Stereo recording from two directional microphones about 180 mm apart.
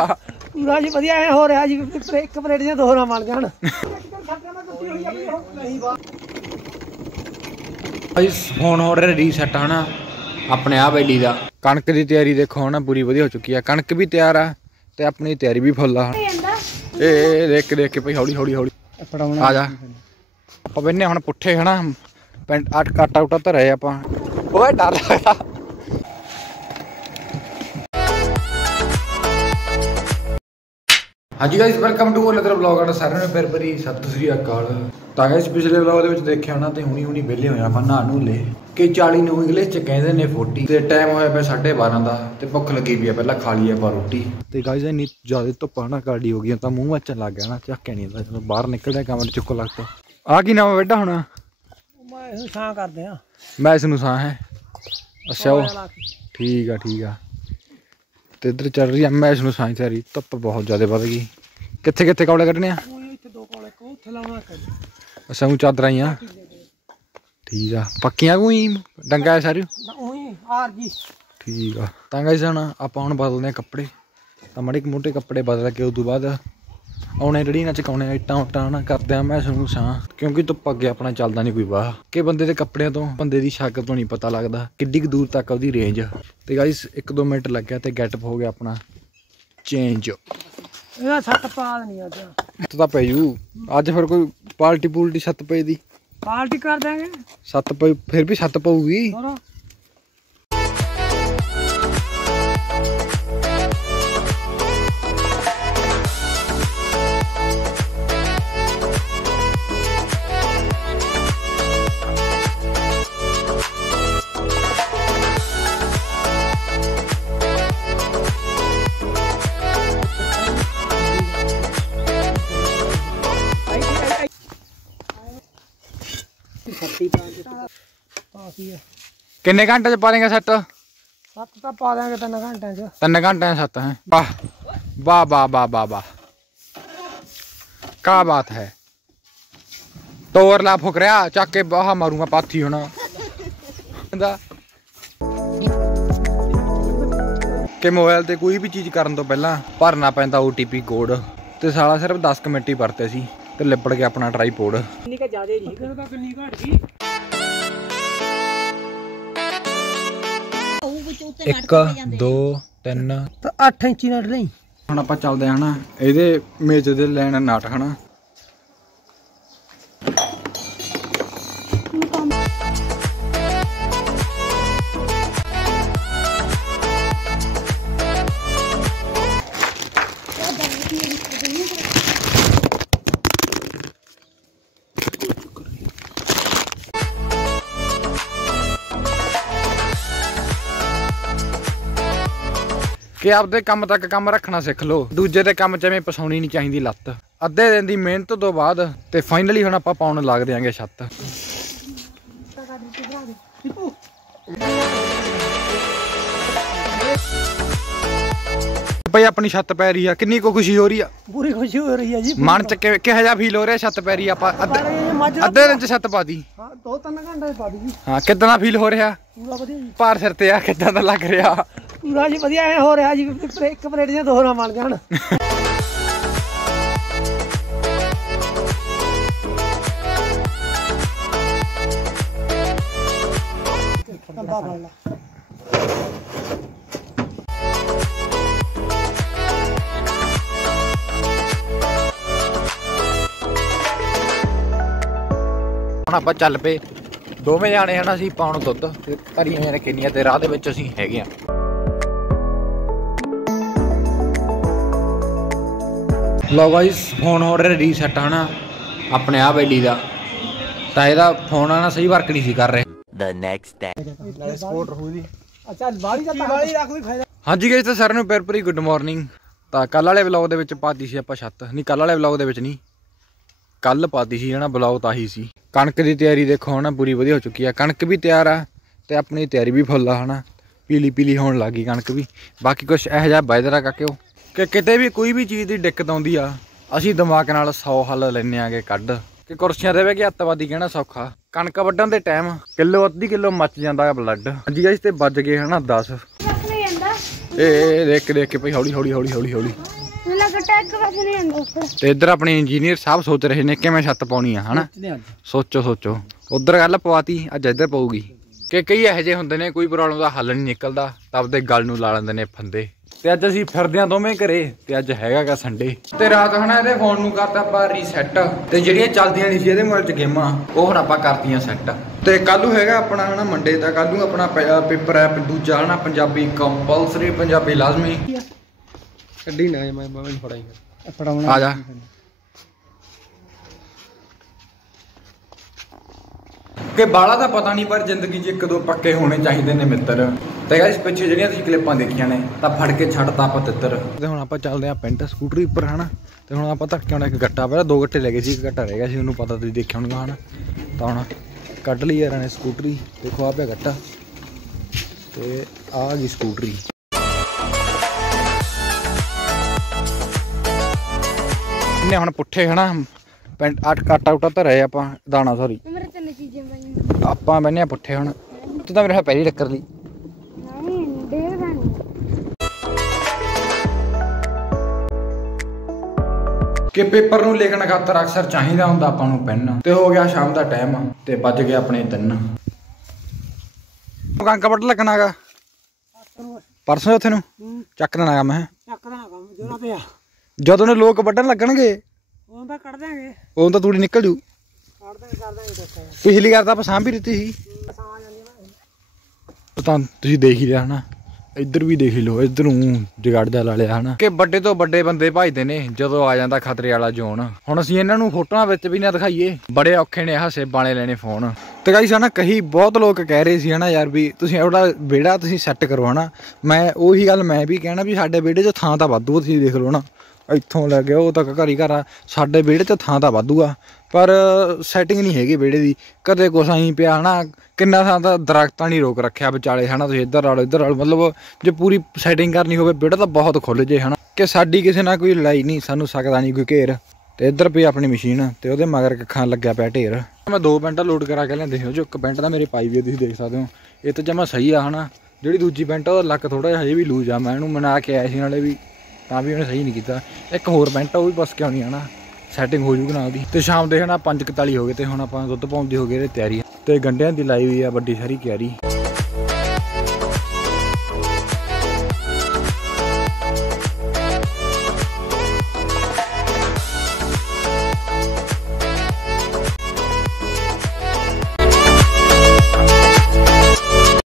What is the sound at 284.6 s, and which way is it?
Speech, 5° left (ahead or behind).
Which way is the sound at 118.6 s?
Centre (ahead or behind).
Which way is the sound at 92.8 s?
5° left (ahead or behind).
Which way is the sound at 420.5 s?
15° right (ahead or behind).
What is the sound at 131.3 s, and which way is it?
Speech, 15° right (ahead or behind).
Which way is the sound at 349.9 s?
15° left (ahead or behind).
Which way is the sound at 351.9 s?
10° left (ahead or behind).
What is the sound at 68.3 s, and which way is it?
Speech, 20° left (ahead or behind).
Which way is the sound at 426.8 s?
10° left (ahead or behind).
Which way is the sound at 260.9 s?
Centre (ahead or behind).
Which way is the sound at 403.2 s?
Centre (ahead or behind).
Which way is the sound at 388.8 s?
15° right (ahead or behind).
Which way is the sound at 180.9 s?
55° right (ahead or behind).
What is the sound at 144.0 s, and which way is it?
Speech, centre (ahead or behind).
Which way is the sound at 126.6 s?
55° left (ahead or behind).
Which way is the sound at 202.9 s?
40° left (ahead or behind).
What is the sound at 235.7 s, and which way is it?
Drawer open or close, 15° right (ahead or behind).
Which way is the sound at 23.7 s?
Centre (ahead or behind).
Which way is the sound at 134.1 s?
Centre (ahead or behind).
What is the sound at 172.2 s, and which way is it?
Music, centre (ahead or behind).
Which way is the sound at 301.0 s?
40° left (ahead or behind).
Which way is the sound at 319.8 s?
15° left (ahead or behind).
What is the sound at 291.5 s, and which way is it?
Speech, 10° right (ahead or behind).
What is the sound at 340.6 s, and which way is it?
Speech, 5° left (ahead or behind).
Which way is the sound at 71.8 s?
5° left (ahead or behind).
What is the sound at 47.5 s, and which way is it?
Speech, 10° left (ahead or behind).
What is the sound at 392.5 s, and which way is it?
Speech, 10° right (ahead or behind).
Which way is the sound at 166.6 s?
15° left (ahead or behind).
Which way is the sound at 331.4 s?
Centre (ahead or behind).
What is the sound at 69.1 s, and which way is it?
Speech, centre (ahead or behind).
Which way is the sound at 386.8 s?
Centre (ahead or behind).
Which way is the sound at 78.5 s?
15° left (ahead or behind).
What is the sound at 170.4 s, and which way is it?
Music, 15° right (ahead or behind).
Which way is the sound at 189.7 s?
Centre (ahead or behind).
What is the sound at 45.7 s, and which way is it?
A man's voice, 10° left (ahead or behind).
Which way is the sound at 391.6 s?
10° left (ahead or behind).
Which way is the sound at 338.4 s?
15° left (ahead or behind).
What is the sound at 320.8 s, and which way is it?
A man's voice, 5° left (ahead or behind).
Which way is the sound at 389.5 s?
35° right (ahead or behind).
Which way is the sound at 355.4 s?
35° left (ahead or behind).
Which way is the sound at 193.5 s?
5° left (ahead or behind).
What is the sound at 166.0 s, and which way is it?
Speech, 5° left (ahead or behind).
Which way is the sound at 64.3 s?
15° right (ahead or behind).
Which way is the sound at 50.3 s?
Centre (ahead or behind).